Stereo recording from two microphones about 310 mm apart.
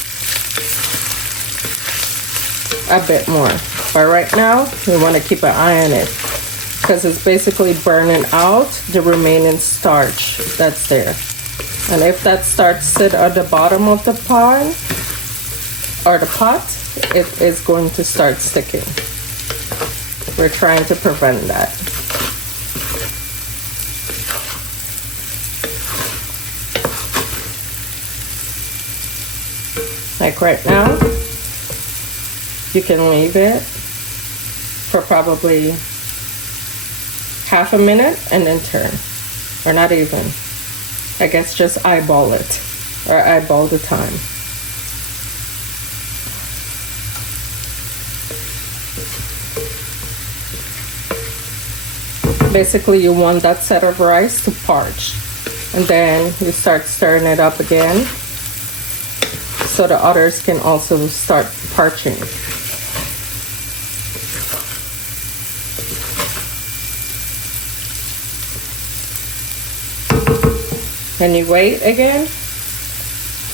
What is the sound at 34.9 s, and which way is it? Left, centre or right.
Stir, right.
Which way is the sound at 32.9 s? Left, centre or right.
Right.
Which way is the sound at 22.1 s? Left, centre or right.
Centre.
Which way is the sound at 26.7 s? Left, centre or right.
Centre.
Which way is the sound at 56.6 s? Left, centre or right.
Centre.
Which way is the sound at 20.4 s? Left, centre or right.
Centre.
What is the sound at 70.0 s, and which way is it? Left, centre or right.
Stir, centre.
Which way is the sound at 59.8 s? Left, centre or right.
Centre.